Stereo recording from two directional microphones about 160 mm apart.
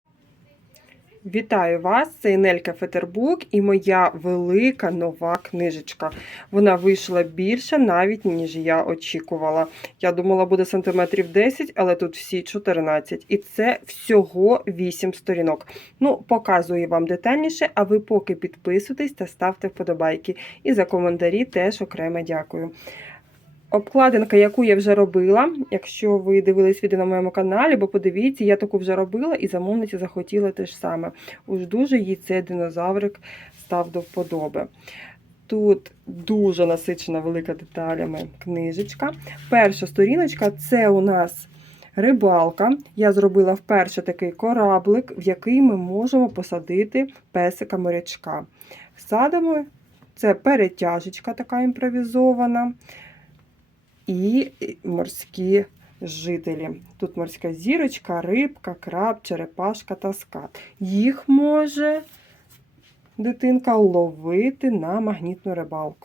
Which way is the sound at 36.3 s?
10° right (ahead or behind).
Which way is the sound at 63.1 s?
25° right (ahead or behind).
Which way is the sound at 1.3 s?
5° left (ahead or behind).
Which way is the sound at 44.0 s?
15° right (ahead or behind).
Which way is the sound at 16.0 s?
10° right (ahead or behind).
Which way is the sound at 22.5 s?
15° right (ahead or behind).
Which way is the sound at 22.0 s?
5° right (ahead or behind).